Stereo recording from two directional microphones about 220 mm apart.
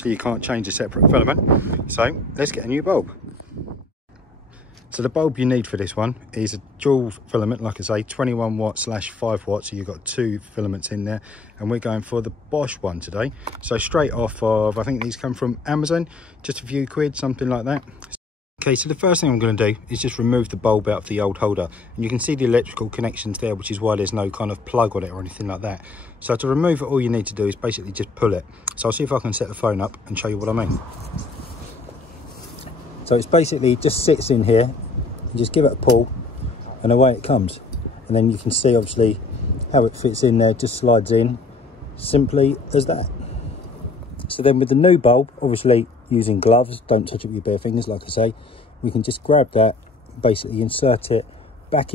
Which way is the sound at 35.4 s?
25° left (ahead or behind).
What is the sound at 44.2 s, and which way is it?
Speech, 25° left (ahead or behind).